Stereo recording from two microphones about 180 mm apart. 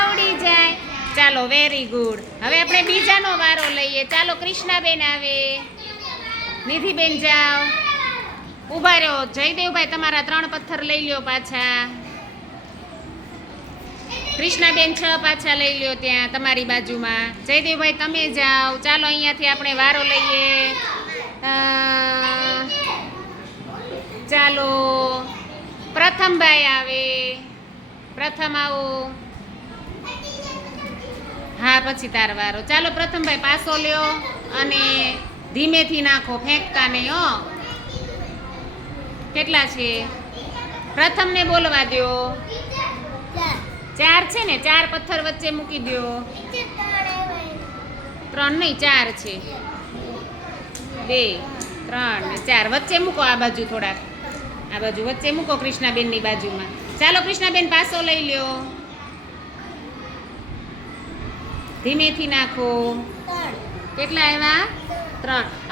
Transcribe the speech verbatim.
આવડી જાય. ચાલો વેરી ગુડ. હવે આપણે બીજાનો વારો લઈએ. ચાલો કૃષ્ણાબેન આવે. નિધિબેન જાઓ. ઊભા રહ્યો. જયદેવભાઈ તમારા ત્રણ પથ્થર લઈ લ્યો પાછા. કૃષ્ણાબેન છ પાછા લઈ લ્યો ત્યાં તમારી બાજુમાં. જયદેવભાઈ તમે જાઓ. ચાલો અહીંયાથી આપણે વારો લઈએ. ચાલો પ્રથમભાઈ આવે. પ્રથમ આવો. હા પછી તાર વારો. ચાલો પ્રથમભાઈ પાસો લ્યો અને ધીમેથી નાખો, ફેંકતા નહીં હો. કેટલા છે? પ્રથમને બોલવા દો. ચાર છે ને? ચાર પથ્થર વચ્ચે મૂકી દો. ત્રણ નહીં ચાર છે. બે ત્રણ ને ચાર વચ્ચે મૂકો. આ બાજુ થોડાક આ બાજુ વચ્ચે મૂકો કૃષ્ણાબેનની બાજુમાં. ચાલો કૃષ્ણાબેન પાસો લઈ લ્યો. ધીમેથી નાખો. કેટલા આવ્યા? ત્રણ.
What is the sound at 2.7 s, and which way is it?
A woman's voice, 5° left (ahead or behind).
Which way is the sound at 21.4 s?
15° right (ahead or behind).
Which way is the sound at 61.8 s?
10° right (ahead or behind).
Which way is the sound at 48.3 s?
Centre (ahead or behind).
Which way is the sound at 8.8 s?
5° left (ahead or behind).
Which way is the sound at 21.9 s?
20° right (ahead or behind).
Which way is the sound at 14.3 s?
5° right (ahead or behind).